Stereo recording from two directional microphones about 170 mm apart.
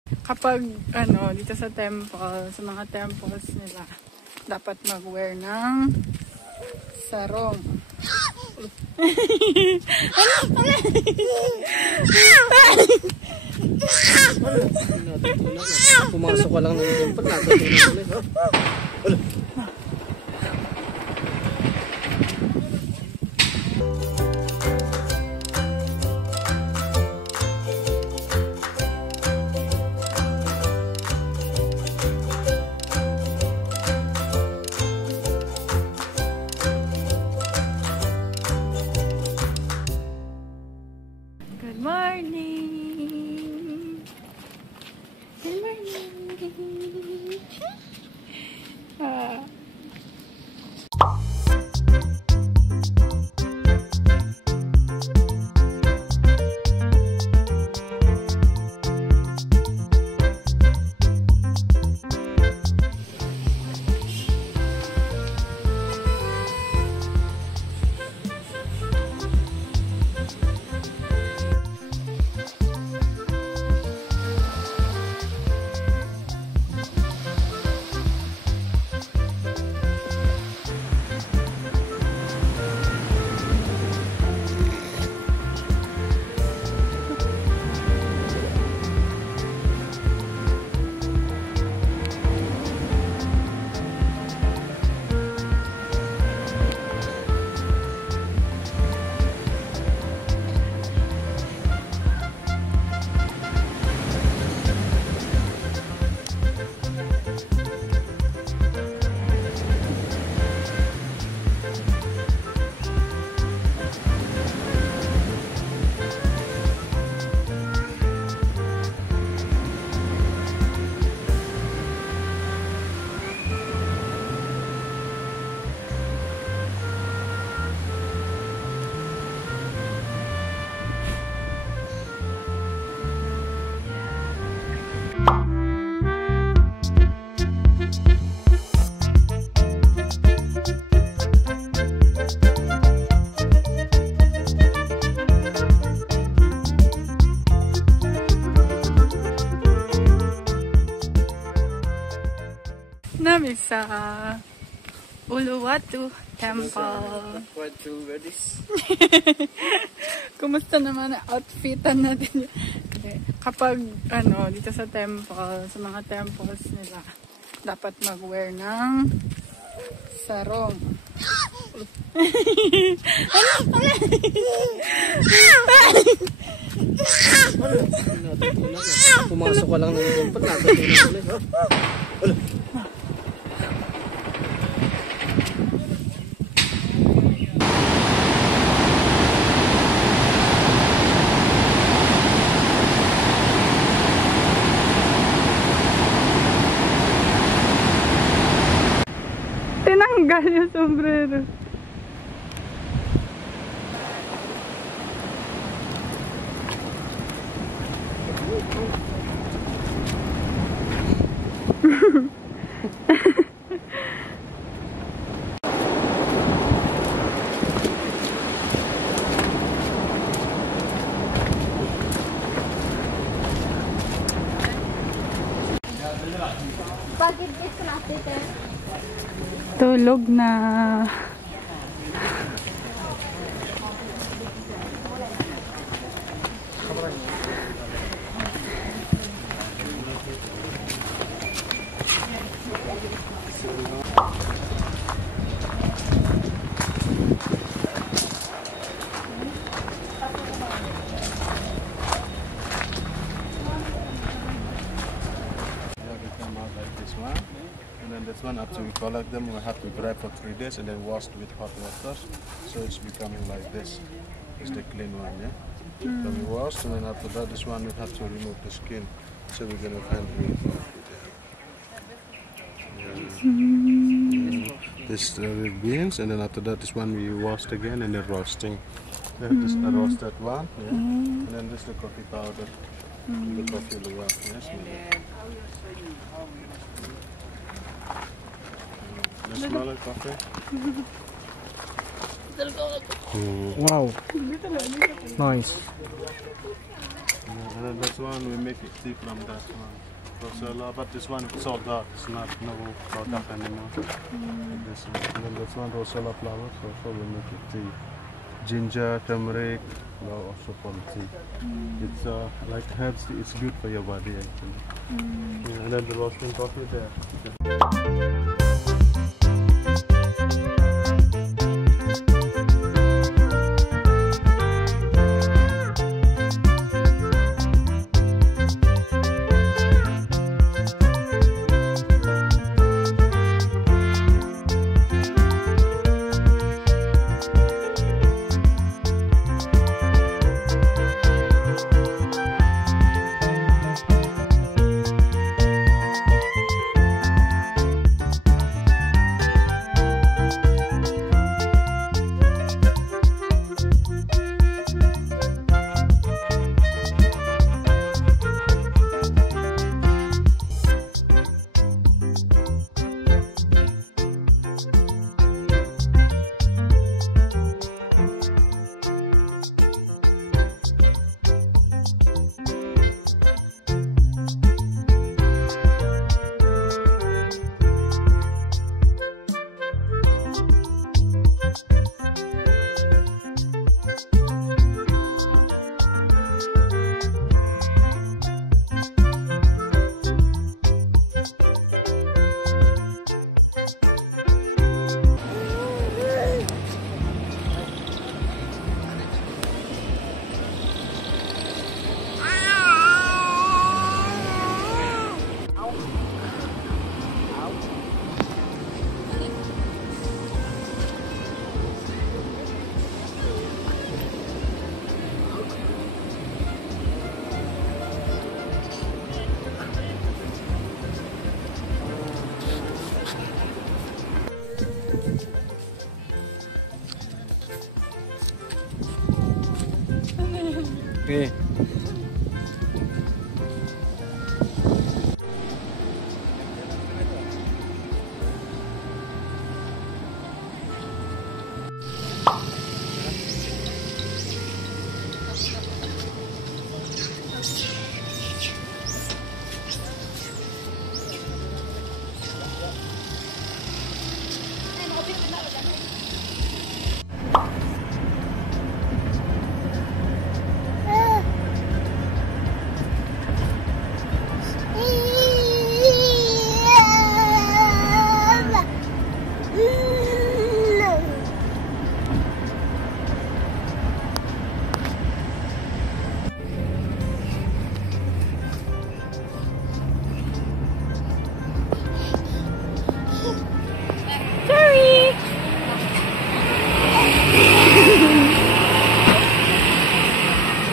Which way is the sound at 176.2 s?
10° right (ahead or behind).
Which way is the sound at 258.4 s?
5° left (ahead or behind).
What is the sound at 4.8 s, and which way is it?
Speech, 25° right (ahead or behind).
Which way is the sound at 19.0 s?
Centre (ahead or behind).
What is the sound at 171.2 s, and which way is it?
Speech, 25° left (ahead or behind).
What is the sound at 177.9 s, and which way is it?
Speech, 30° right (ahead or behind).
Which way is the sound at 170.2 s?
30° right (ahead or behind).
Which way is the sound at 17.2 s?
25° right (ahead or behind).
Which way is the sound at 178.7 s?
Centre (ahead or behind).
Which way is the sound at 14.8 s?
30° right (ahead or behind).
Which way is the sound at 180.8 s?
Centre (ahead or behind).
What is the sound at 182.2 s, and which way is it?
A child's voice, centre (ahead or behind).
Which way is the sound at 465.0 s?
20° right (ahead or behind).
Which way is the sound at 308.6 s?
10° left (ahead or behind).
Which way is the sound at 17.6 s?
Centre (ahead or behind).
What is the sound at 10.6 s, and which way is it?
Speech, 50° right (ahead or behind).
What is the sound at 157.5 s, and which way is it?
Speech, 5° left (ahead or behind).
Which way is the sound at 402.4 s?
10° left (ahead or behind).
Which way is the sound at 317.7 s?
Centre (ahead or behind).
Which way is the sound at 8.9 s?
20° right (ahead or behind).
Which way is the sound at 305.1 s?
5° left (ahead or behind).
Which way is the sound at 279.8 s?
20° left (ahead or behind).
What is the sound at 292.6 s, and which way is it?
Speech, 10° right (ahead or behind).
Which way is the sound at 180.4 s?
25° right (ahead or behind).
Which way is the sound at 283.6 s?
5° left (ahead or behind).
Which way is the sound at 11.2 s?
25° right (ahead or behind).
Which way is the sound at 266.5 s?
10° left (ahead or behind).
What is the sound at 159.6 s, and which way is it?
Speech, 15° right (ahead or behind).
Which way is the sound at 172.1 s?
20° right (ahead or behind).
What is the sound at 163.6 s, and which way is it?
Speech, 10° right (ahead or behind).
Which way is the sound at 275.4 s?
10° left (ahead or behind).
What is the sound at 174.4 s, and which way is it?
Speech, 25° right (ahead or behind).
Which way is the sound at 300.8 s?
5° left (ahead or behind).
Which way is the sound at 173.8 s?
50° right (ahead or behind).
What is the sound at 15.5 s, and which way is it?
Speech, centre (ahead or behind).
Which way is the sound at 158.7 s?
30° right (ahead or behind).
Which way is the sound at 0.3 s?
10° right (ahead or behind).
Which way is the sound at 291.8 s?
10° left (ahead or behind).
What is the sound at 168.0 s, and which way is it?
Speech, 20° right (ahead or behind).